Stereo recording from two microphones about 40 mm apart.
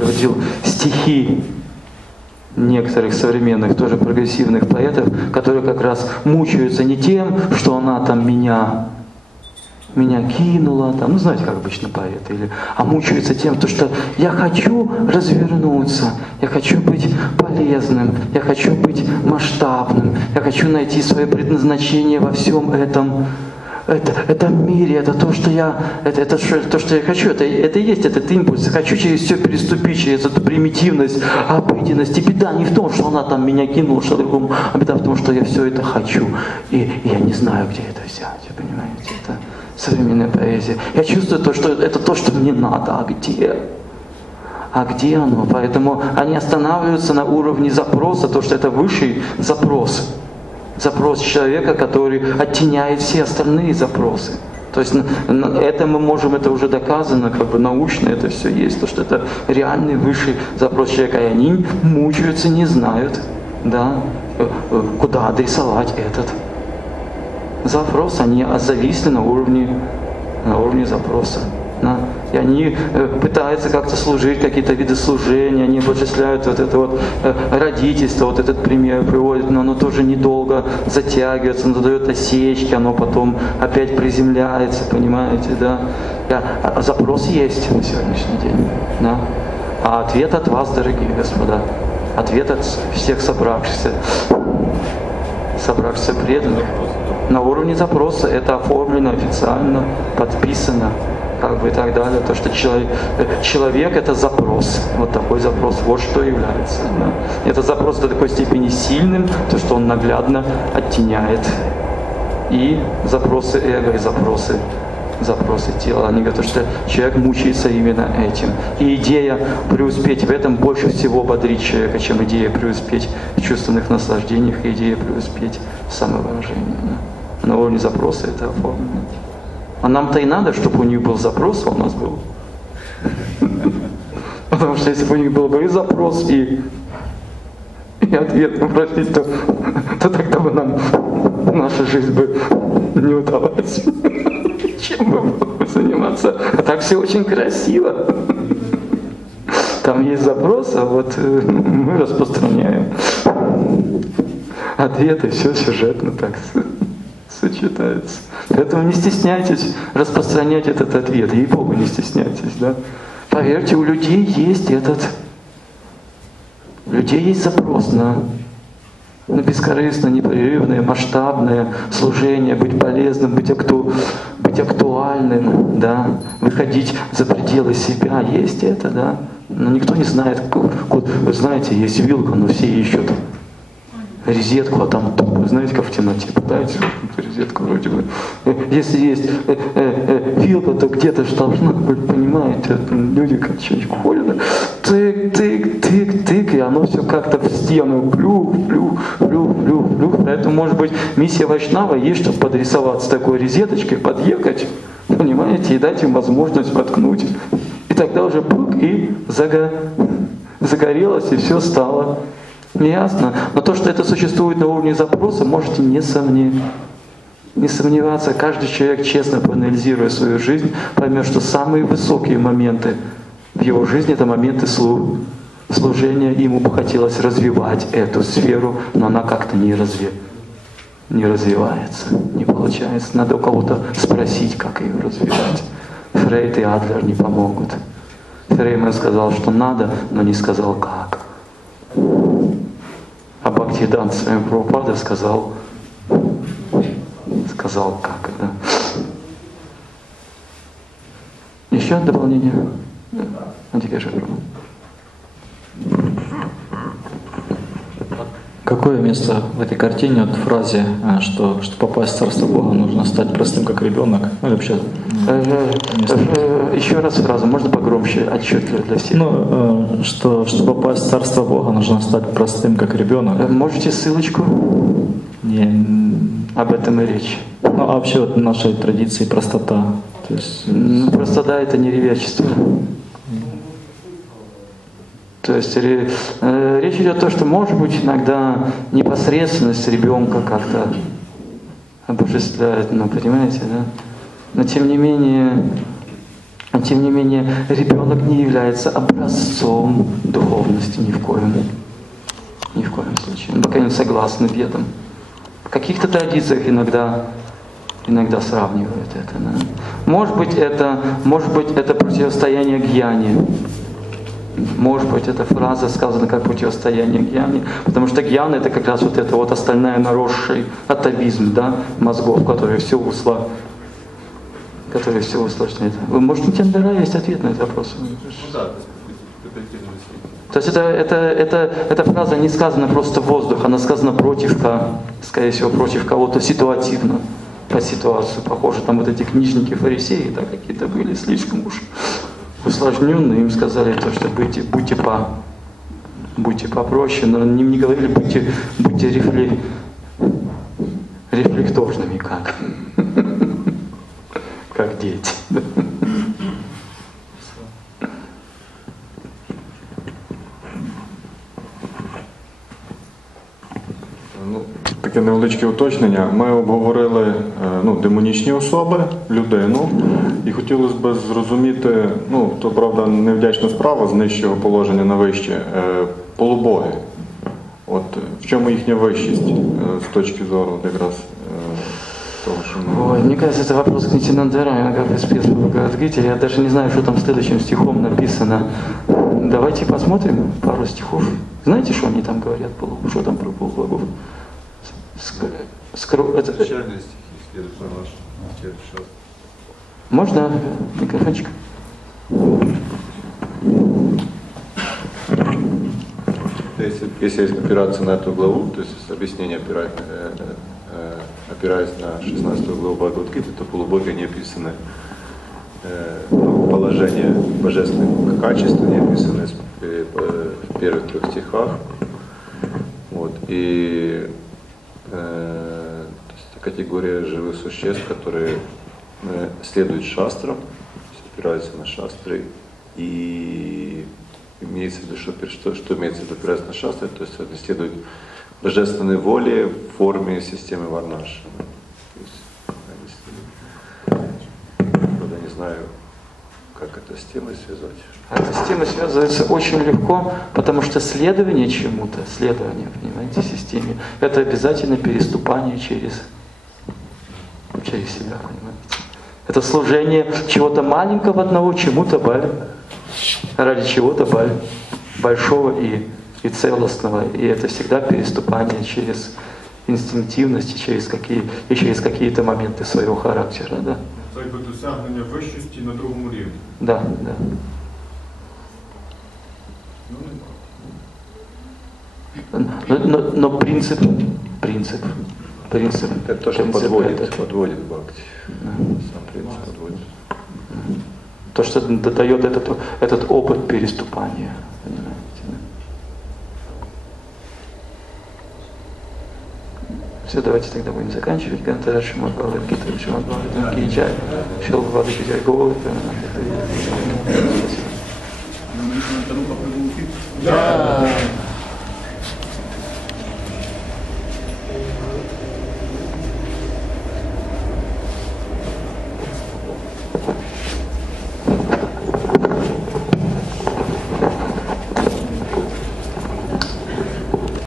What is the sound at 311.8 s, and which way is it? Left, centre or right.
A man's voice, centre.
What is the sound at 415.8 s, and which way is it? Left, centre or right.
Speech, centre.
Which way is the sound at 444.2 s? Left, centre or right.
Centre.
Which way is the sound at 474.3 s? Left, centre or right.
Left.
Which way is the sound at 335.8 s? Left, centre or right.
Centre.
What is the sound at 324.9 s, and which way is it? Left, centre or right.
A man's voice, centre.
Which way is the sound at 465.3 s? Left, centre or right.
Centre.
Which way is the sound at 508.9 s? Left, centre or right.
Left.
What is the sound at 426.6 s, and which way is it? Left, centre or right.
Speech, centre.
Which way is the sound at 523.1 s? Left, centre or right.
Centre.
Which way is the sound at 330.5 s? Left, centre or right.
Centre.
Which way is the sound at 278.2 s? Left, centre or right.
Centre.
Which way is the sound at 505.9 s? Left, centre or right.
Centre.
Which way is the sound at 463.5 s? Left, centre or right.
Centre.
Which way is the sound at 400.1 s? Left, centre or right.
Left.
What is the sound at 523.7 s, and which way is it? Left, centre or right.
Walk, centre.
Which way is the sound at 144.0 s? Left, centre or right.
Centre.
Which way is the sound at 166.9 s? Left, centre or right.
Centre.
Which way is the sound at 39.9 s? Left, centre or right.
Centre.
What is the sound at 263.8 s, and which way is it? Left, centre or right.
Speech, centre.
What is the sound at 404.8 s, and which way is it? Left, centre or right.
Dog, left.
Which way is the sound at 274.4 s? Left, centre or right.
Centre.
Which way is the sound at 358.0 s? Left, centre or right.
Centre.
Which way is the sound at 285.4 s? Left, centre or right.
Centre.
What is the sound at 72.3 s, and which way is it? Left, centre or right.
A man's voice, centre.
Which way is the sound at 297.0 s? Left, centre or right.
Centre.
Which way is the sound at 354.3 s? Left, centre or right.
Centre.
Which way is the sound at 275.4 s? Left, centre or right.
Centre.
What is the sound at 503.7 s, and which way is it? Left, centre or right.
A man's voice, centre.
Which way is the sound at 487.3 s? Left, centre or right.
Centre.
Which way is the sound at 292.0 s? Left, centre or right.
Centre.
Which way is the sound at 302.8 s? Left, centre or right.
Centre.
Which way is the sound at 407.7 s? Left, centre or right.
Centre.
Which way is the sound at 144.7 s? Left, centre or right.
Centre.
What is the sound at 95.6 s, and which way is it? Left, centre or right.
A man's voice, centre.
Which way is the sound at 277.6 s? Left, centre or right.
Centre.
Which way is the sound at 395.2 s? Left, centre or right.
Left.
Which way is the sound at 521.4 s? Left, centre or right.
Centre.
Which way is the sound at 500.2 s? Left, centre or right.
Centre.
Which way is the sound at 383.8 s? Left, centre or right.
Left.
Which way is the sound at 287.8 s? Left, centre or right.
Centre.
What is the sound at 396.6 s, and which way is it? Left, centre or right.
A man's voice, centre.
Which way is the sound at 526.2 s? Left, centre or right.
Centre.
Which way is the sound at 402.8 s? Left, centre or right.
Left.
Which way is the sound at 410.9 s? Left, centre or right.
Centre.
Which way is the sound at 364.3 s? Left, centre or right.
Centre.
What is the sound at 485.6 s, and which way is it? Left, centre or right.
A man's voice, left.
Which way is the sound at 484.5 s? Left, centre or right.
Centre.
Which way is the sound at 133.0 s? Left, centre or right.
Centre.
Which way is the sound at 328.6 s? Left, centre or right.
Left.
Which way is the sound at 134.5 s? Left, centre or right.
Centre.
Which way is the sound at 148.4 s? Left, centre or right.
Centre.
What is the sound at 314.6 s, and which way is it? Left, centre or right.
A man's voice, centre.